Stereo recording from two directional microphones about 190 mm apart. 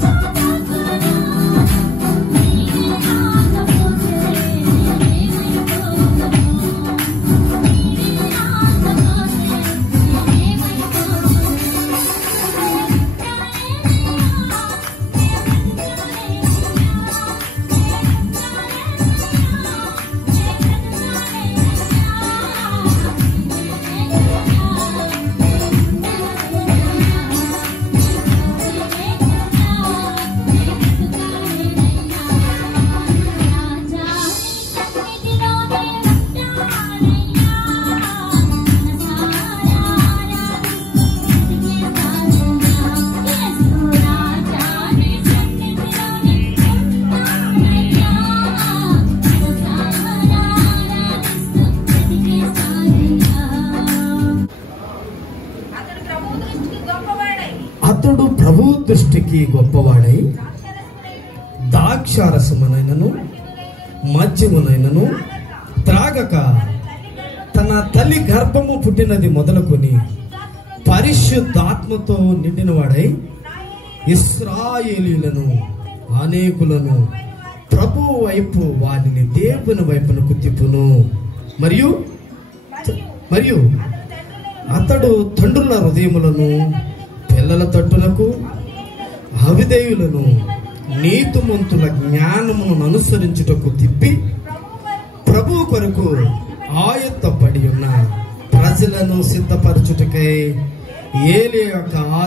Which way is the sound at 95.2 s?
40° left (ahead or behind).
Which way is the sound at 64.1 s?
40° left (ahead or behind).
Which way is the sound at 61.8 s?
40° left (ahead or behind).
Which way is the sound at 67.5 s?
35° left (ahead or behind).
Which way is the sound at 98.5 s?
40° left (ahead or behind).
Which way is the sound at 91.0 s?
40° left (ahead or behind).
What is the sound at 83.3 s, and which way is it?
Speech, 40° left (ahead or behind).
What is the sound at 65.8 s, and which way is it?
Speech, 35° left (ahead or behind).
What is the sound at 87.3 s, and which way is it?
Music, 40° left (ahead or behind).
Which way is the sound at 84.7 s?
40° left (ahead or behind).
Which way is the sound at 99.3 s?
40° left (ahead or behind).